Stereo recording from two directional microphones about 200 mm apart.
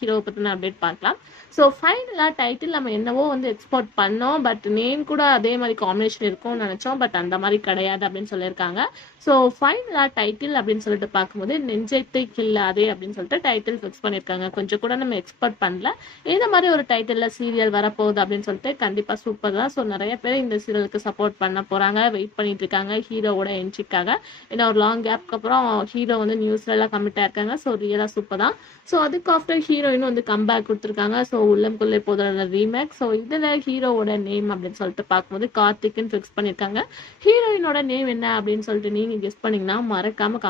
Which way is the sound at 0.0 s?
20° left (ahead or behind).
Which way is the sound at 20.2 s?
20° left (ahead or behind).